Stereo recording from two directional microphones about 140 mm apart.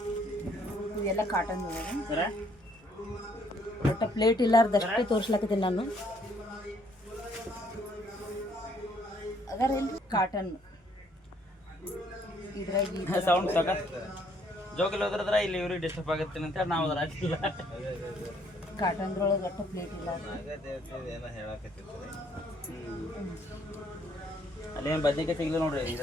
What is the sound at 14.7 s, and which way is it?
A man's voice, 5° left (ahead or behind).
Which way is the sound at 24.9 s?
25° left (ahead or behind).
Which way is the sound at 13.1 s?
15° left (ahead or behind).